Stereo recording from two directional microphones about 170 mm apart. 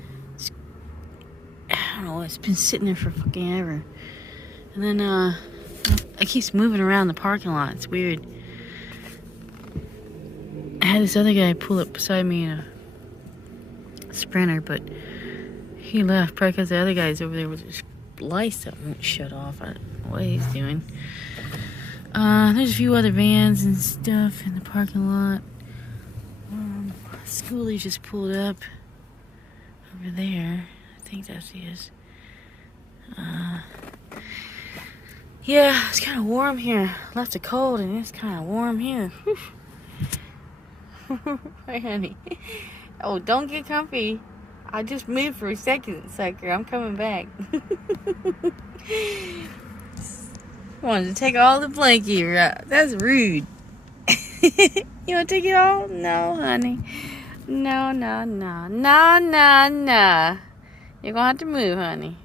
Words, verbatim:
It's, I don't know, it's been sitting there for fucking ever. And then, uh, it keeps moving around the parking lot. It's weird. I had this other guy pull up beside me in a Sprinter, but he left probably because the other guy's over there with his lights that won't shut off. I don't know what he's doing. Uh, there's a few other vans and stuff in the parking lot. Um, Schoolie just pulled up over there. I think that's he is. Uh, yeah, it's kind of warm here. Left it cold and it's kind of warm here. Hi, honey. Oh, don't get comfy. I just moved for a second, sucker. I'm coming back. Wanted to take all the blanket, right? That's rude. You want to take it all? No, honey. No, no, no. No, no, no. You're going to have to move, honey.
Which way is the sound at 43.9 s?
50° right (ahead or behind).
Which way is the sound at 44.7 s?
5° right (ahead or behind).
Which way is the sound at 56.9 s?
Centre (ahead or behind).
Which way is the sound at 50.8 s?
Centre (ahead or behind).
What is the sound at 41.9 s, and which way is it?
Speech, 5° right (ahead or behind).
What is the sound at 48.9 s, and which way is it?
Speech, centre (ahead or behind).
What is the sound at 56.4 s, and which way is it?
Speech, 15° right (ahead or behind).